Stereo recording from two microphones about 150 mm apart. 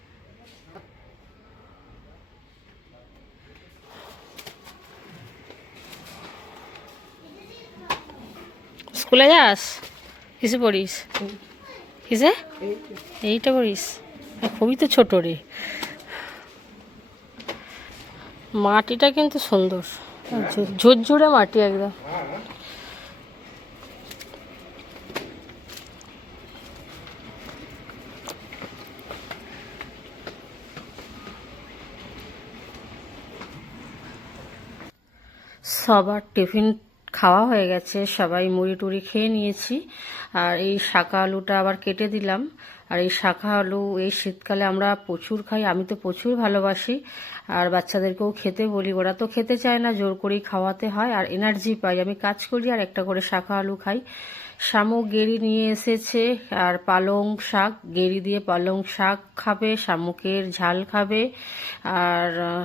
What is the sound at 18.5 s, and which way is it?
A woman's voice, 5° right (ahead or behind).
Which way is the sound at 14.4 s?
15° right (ahead or behind).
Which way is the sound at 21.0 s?
15° left (ahead or behind).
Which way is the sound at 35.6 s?
20° left (ahead or behind).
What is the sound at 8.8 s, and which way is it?
A woman's voice, 5° right (ahead or behind).